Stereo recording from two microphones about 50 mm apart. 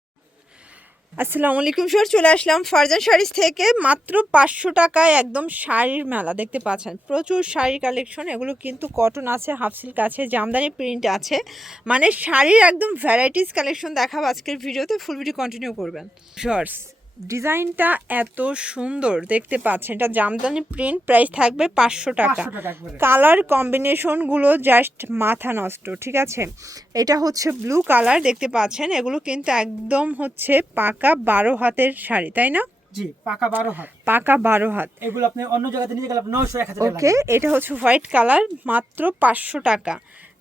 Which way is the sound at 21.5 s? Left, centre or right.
Centre.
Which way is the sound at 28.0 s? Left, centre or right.
Centre.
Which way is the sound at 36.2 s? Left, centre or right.
Right.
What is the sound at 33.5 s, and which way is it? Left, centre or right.
A woman's voice, right.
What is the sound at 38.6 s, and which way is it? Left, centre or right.
Speech, right.